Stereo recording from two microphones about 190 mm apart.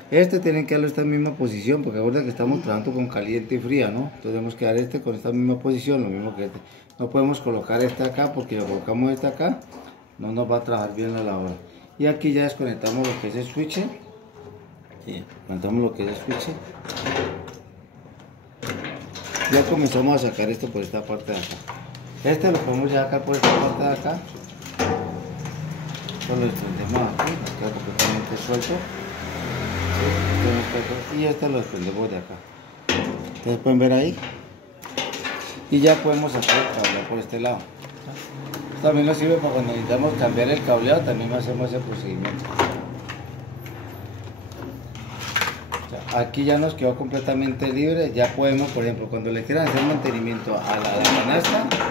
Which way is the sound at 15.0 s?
60° right (ahead or behind).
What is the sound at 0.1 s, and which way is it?
Speech, 60° right (ahead or behind).